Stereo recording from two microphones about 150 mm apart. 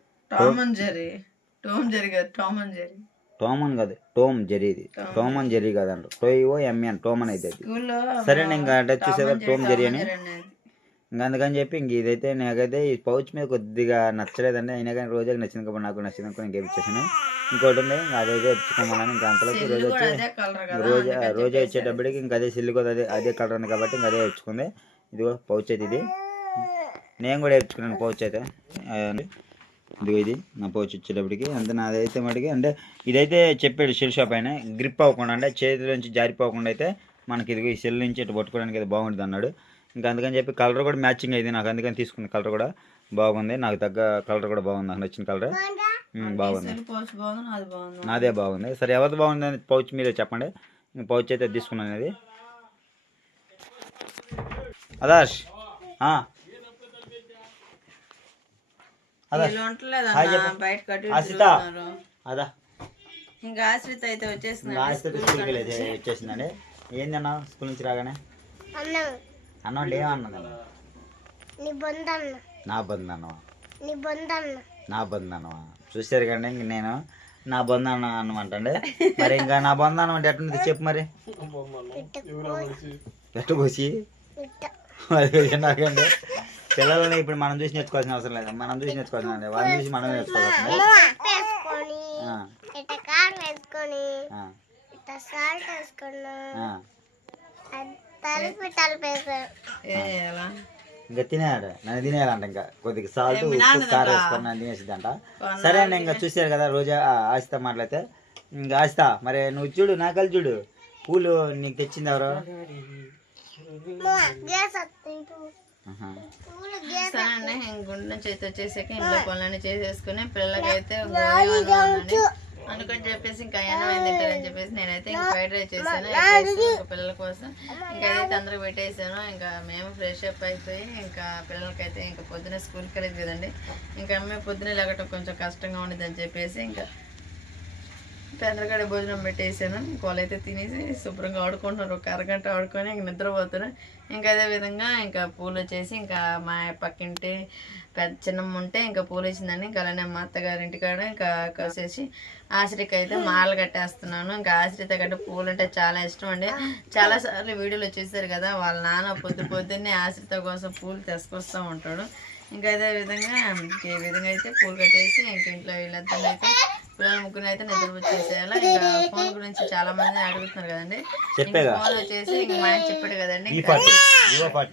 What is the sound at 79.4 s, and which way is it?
A man's voice, 15° right (ahead or behind).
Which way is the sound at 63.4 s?
90° left.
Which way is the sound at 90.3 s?
30° left (ahead or behind).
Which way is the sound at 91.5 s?
35° left (ahead or behind).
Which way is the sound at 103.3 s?
40° left (ahead or behind).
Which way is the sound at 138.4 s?
25° left (ahead or behind).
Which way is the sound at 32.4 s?
20° right (ahead or behind).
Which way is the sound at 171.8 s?
25° left (ahead or behind).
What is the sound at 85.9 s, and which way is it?
Speech, 65° left (ahead or behind).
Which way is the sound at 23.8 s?
45° left (ahead or behind).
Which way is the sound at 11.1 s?
5° left (ahead or behind).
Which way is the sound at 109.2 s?
20° right (ahead or behind).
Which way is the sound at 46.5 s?
50° left (ahead or behind).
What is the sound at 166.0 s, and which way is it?
Speech, 90° left.